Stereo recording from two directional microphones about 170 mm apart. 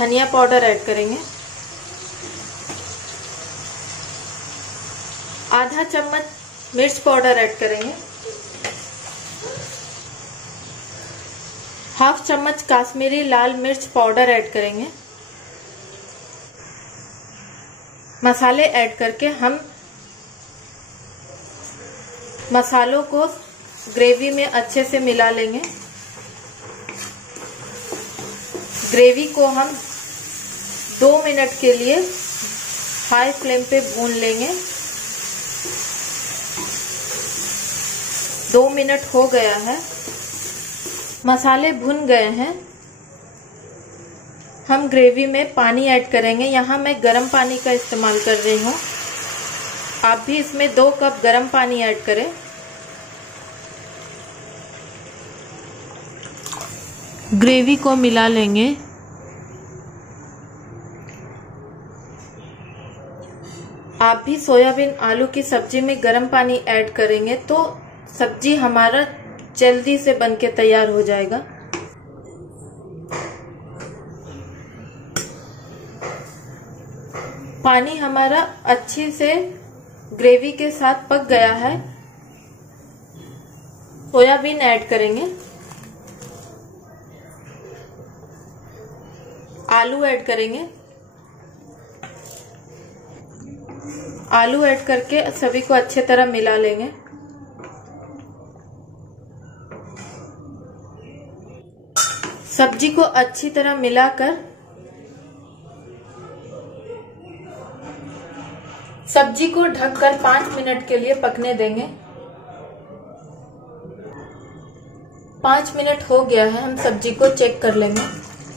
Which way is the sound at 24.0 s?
45° left (ahead or behind).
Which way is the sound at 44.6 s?
40° left (ahead or behind).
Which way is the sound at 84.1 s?
35° left (ahead or behind).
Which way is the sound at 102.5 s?
40° left (ahead or behind).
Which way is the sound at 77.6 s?
40° left (ahead or behind).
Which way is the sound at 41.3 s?
35° left (ahead or behind).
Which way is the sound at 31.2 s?
50° left (ahead or behind).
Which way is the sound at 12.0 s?
35° left (ahead or behind).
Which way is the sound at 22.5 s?
45° left (ahead or behind).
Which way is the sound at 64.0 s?
40° left (ahead or behind).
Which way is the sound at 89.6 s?
40° left (ahead or behind).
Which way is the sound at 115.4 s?
30° left (ahead or behind).